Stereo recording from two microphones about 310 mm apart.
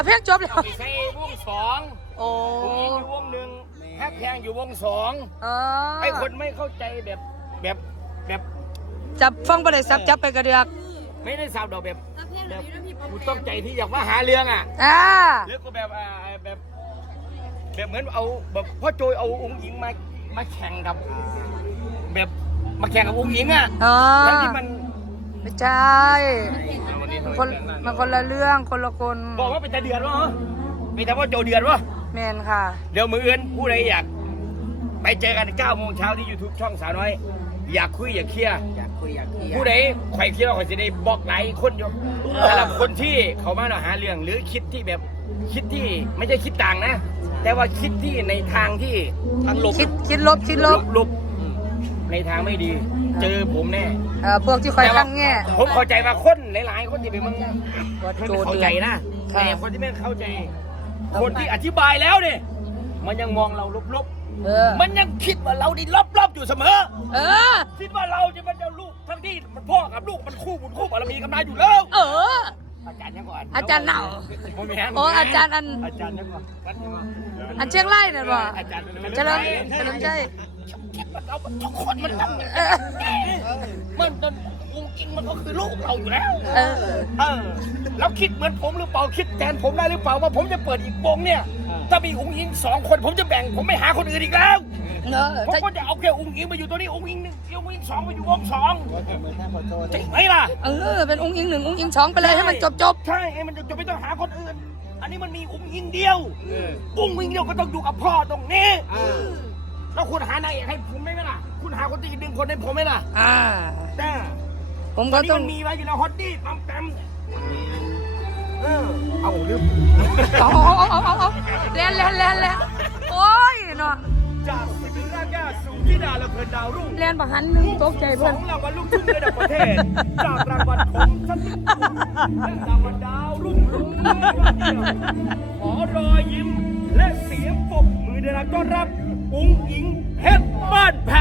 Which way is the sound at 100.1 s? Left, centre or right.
Centre.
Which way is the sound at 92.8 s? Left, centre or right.
Centre.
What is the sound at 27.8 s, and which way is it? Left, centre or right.
Speech, centre.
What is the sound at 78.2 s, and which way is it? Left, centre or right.
Speech, centre.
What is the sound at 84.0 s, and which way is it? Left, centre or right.
Speech, centre.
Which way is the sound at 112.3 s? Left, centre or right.
Centre.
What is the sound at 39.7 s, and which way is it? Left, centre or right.
Speech, centre.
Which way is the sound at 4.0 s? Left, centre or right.
Centre.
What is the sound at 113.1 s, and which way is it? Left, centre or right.
Speech, right.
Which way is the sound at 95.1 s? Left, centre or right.
Centre.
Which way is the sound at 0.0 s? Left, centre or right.
Centre.